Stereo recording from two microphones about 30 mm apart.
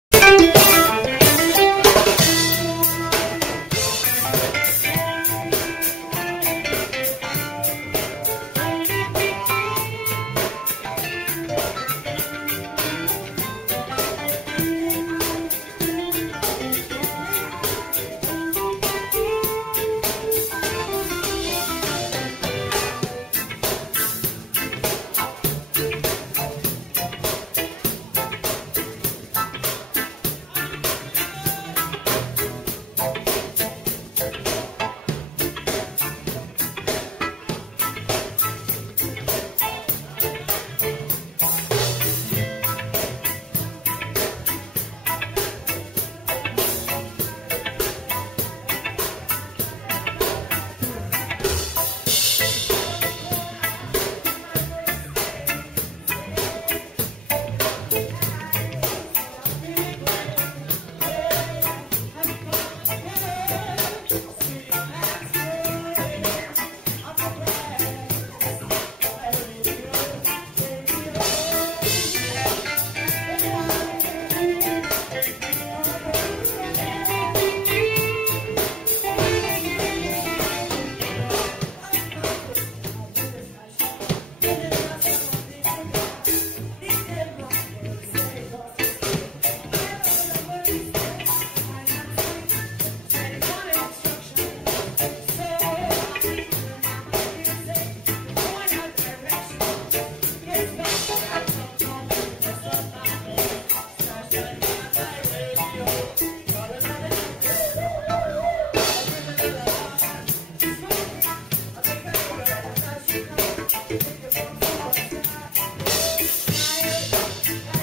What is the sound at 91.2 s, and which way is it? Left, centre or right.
Music, left.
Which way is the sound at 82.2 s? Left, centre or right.
Left.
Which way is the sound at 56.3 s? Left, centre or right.
Left.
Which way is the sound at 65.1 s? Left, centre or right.
Centre.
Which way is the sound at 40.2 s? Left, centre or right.
Centre.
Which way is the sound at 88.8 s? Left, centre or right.
Centre.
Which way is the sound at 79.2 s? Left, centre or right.
Left.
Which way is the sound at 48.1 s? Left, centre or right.
Left.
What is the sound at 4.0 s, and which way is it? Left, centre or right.
Drum kit, left.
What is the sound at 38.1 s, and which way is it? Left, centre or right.
Music, left.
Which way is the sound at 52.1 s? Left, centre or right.
Left.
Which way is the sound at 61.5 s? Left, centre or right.
Centre.